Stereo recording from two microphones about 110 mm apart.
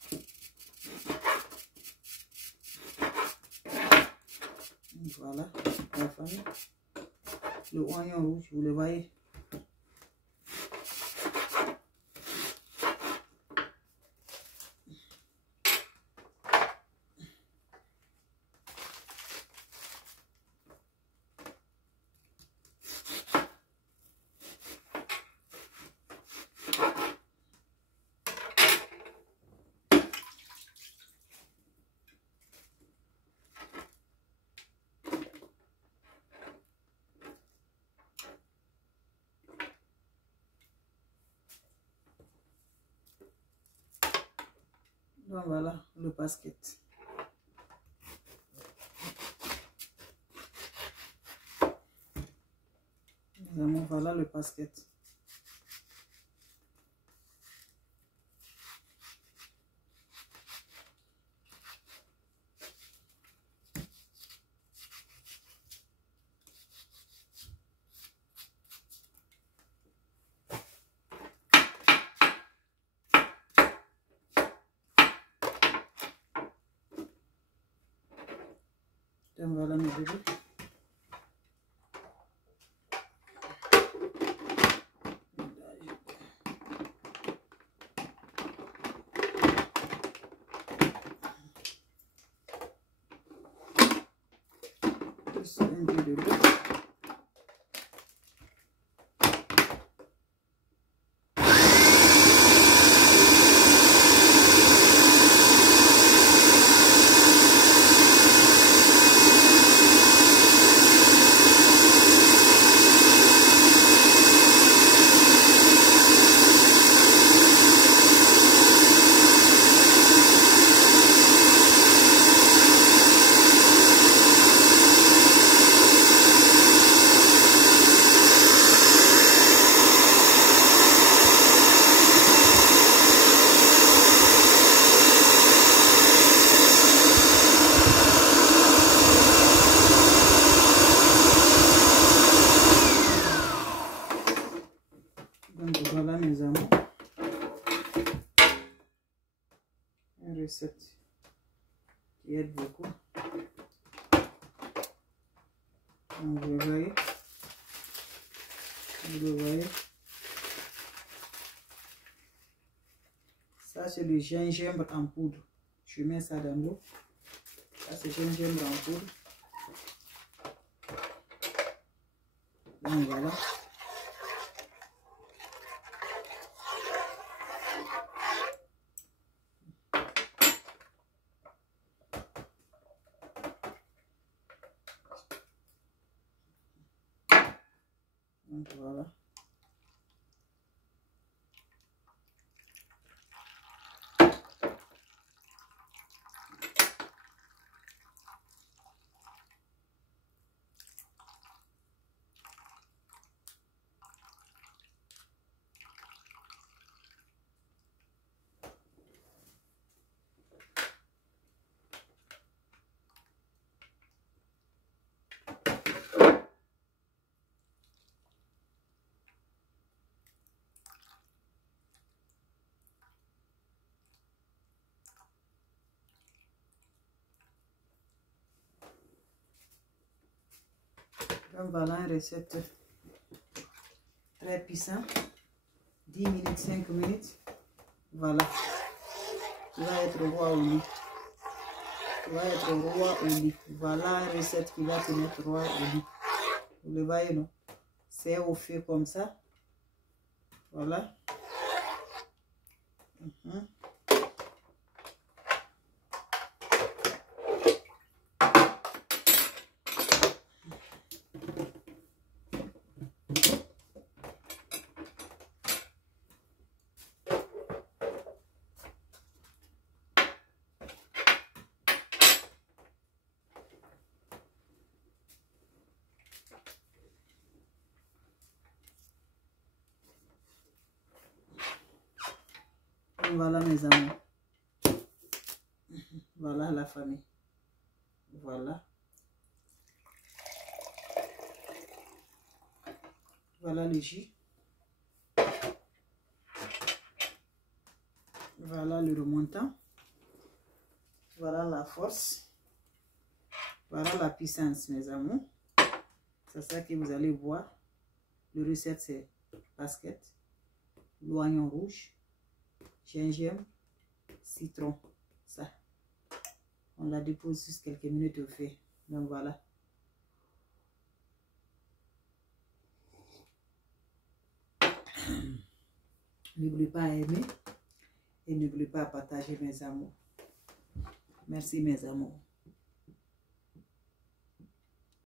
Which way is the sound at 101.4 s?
35° right (ahead or behind).